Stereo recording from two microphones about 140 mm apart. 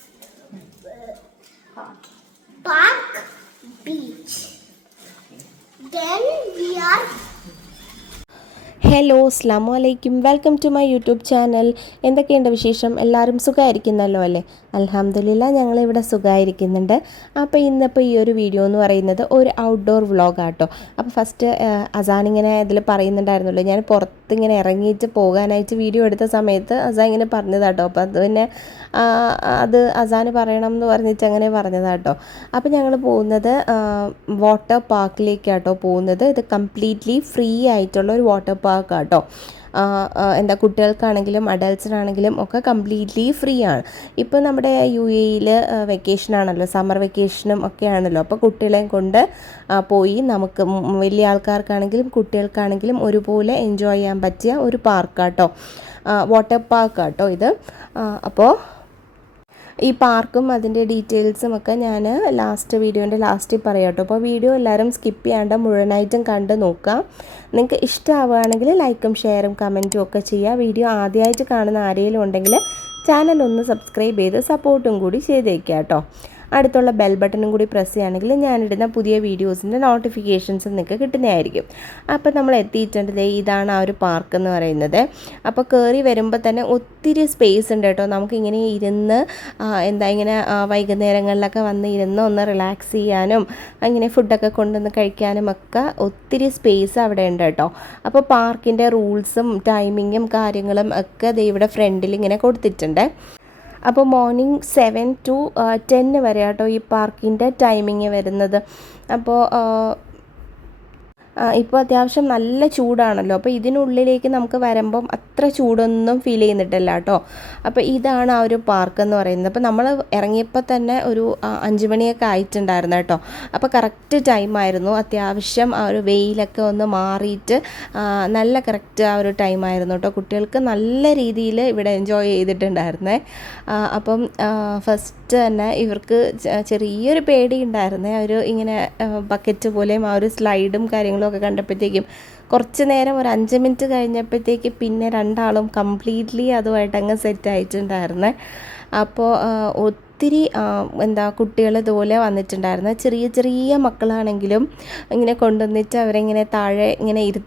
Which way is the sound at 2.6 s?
10° right (ahead or behind).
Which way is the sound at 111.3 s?
15° left (ahead or behind).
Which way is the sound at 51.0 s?
25° left (ahead or behind).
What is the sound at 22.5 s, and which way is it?
A woman's voice, 30° left (ahead or behind).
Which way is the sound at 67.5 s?
20° left (ahead or behind).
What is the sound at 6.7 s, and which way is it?
Children playing, 20° right (ahead or behind).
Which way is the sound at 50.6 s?
10° left (ahead or behind).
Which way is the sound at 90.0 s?
5° left (ahead or behind).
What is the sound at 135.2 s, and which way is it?
A woman's voice, 5° left (ahead or behind).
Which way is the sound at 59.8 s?
20° left (ahead or behind).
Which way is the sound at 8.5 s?
55° left (ahead or behind).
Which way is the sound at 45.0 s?
25° left (ahead or behind).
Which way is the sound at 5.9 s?
25° right (ahead or behind).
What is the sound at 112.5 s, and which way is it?
A woman's voice, 10° left (ahead or behind).